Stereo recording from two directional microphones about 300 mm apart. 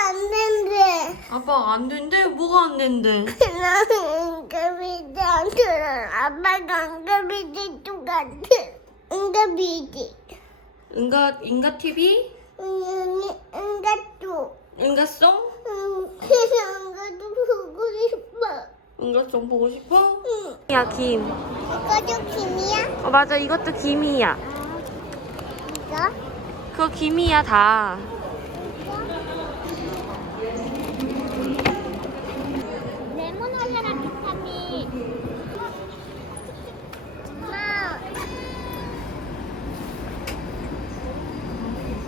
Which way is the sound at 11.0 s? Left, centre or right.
Left.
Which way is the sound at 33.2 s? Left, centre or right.
Centre.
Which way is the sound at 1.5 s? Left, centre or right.
Centre.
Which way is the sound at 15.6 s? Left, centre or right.
Centre.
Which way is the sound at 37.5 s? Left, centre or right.
Centre.